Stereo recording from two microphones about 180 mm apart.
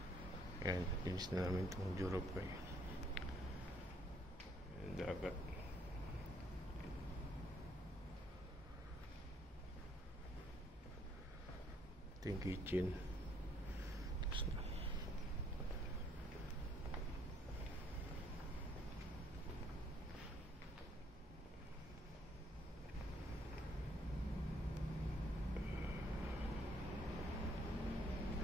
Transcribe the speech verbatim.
Ayan, finish na namin itong Europay. Ayan, dagat. Ito yung kitchen.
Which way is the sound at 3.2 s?
Centre (ahead or behind).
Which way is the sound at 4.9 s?
Centre (ahead or behind).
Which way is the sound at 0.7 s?
20° right (ahead or behind).